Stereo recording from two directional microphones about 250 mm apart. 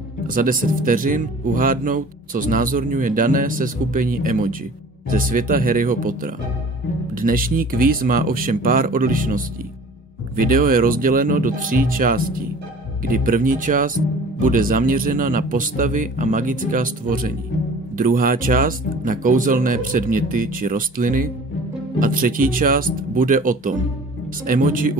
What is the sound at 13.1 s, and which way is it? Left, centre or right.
Speech, right.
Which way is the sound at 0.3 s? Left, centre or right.
Right.